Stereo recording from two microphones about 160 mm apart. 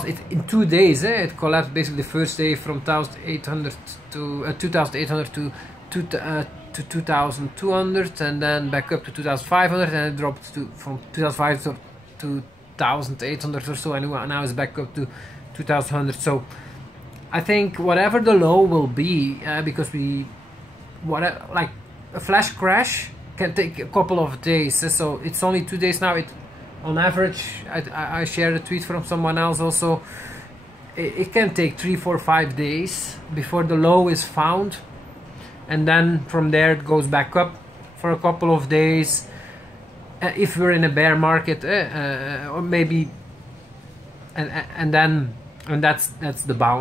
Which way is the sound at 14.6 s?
5° left (ahead or behind).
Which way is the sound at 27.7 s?
10° right (ahead or behind).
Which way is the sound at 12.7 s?
Centre (ahead or behind).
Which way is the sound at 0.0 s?
10° right (ahead or behind).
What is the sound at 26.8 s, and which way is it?
Speech, 25° right (ahead or behind).